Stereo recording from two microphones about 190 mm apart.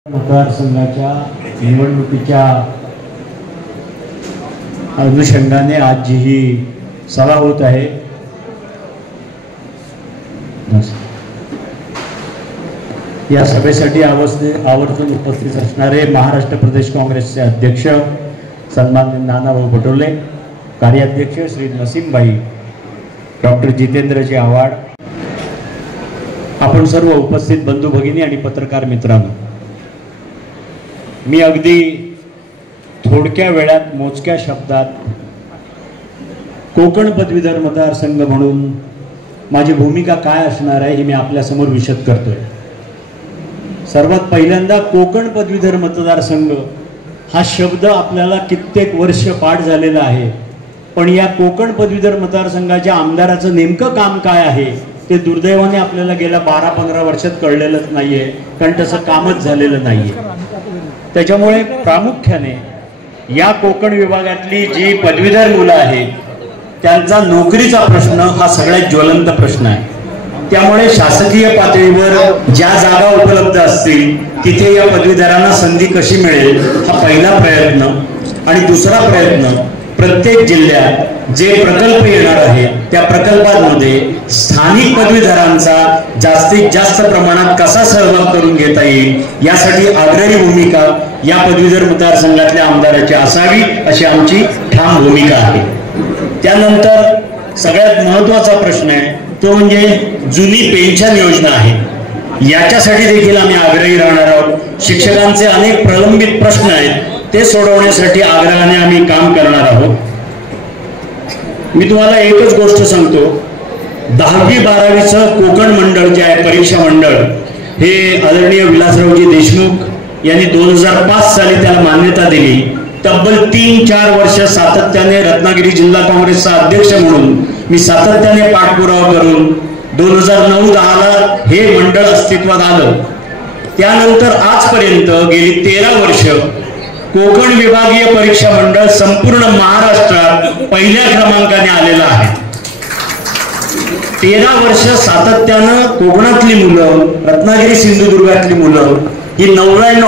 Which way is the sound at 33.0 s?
60° right (ahead or behind).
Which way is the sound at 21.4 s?
65° right (ahead or behind).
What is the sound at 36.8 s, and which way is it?
A man's voice, 50° right (ahead or behind).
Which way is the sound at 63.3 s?
65° right (ahead or behind).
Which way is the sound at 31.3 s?
60° right (ahead or behind).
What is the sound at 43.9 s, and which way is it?
A man's voice, 50° right (ahead or behind).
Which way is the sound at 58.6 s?
50° right (ahead or behind).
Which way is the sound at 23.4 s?
65° right (ahead or behind).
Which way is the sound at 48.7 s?
45° right (ahead or behind).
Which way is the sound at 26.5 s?
60° right (ahead or behind).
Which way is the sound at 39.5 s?
50° right (ahead or behind).